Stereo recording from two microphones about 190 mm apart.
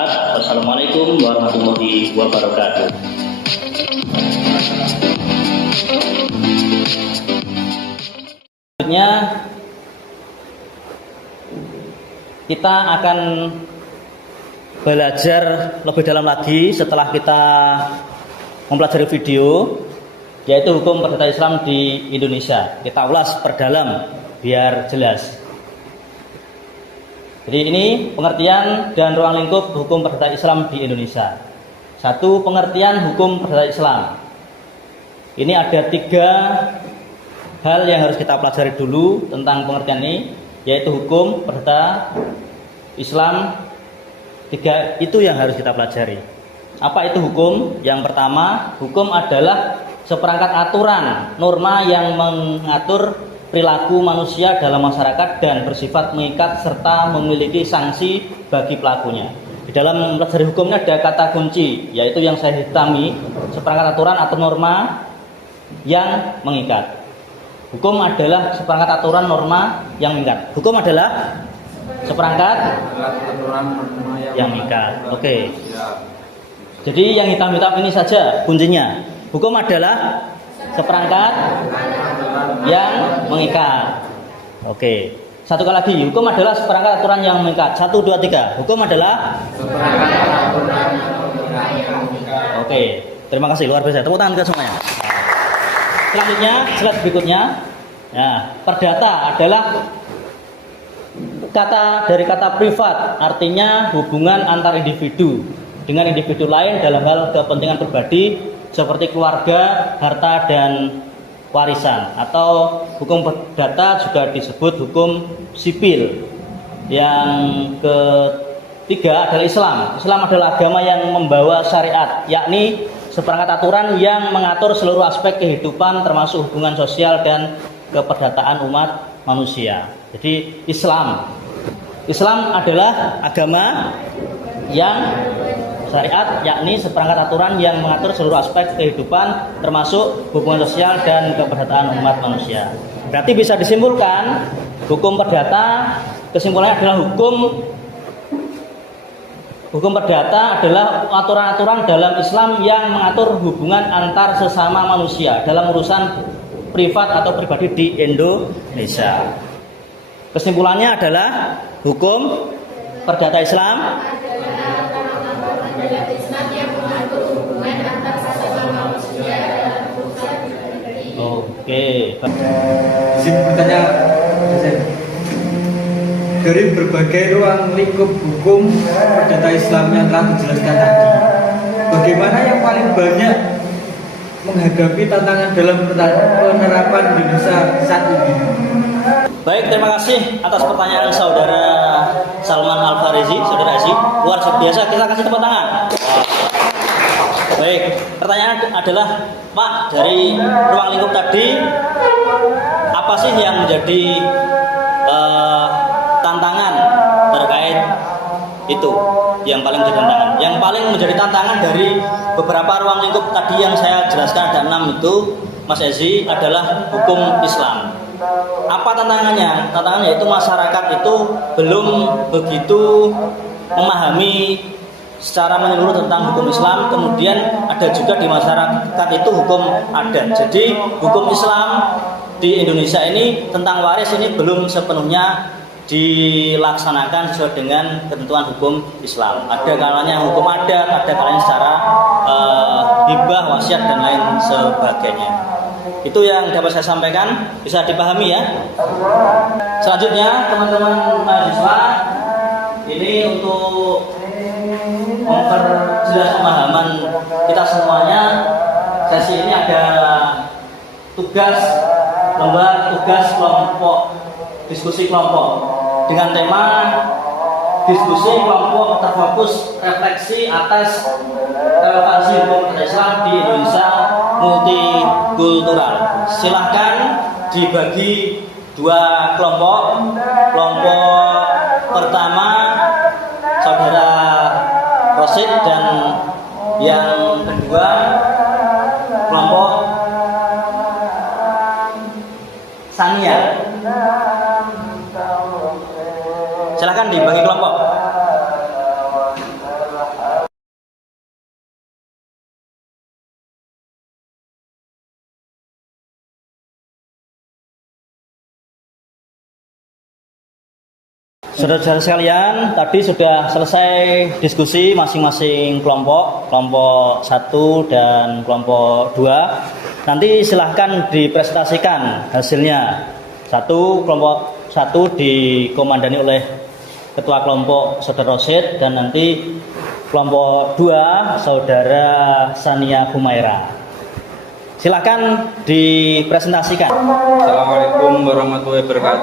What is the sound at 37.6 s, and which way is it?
Speech, 35° left (ahead or behind).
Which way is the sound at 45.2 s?
50° left (ahead or behind).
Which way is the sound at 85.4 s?
30° left (ahead or behind).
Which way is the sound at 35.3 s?
35° left (ahead or behind).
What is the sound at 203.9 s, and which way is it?
A man's voice, 30° right (ahead or behind).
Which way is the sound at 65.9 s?
30° left (ahead or behind).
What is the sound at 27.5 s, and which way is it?
Speech, 30° left (ahead or behind).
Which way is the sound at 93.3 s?
40° left (ahead or behind).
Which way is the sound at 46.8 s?
35° left (ahead or behind).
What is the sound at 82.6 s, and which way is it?
A man's voice, 30° left (ahead or behind).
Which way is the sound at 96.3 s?
40° left (ahead or behind).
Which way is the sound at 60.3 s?
25° left (ahead or behind).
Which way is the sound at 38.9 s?
35° left (ahead or behind).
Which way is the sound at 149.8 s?
30° left (ahead or behind).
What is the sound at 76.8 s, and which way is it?
A man's voice, 30° left (ahead or behind).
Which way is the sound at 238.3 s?
30° right (ahead or behind).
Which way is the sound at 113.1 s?
30° left (ahead or behind).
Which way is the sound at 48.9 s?
30° left (ahead or behind).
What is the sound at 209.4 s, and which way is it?
Mantra, 35° right (ahead or behind).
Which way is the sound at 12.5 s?
30° left (ahead or behind).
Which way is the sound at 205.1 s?
35° right (ahead or behind).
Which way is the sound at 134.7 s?
30° left (ahead or behind).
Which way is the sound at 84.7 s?
45° left (ahead or behind).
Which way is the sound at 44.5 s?
35° left (ahead or behind).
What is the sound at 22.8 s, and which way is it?
A man's voice, 40° left (ahead or behind).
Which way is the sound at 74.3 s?
45° left (ahead or behind).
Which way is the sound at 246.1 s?
25° right (ahead or behind).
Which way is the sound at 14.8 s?
45° left (ahead or behind).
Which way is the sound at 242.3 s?
35° right (ahead or behind).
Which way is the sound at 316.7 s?
40° left (ahead or behind).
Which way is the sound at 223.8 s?
30° right (ahead or behind).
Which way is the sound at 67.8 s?
30° left (ahead or behind).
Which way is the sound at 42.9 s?
35° left (ahead or behind).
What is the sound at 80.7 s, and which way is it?
A man's voice, 30° left (ahead or behind).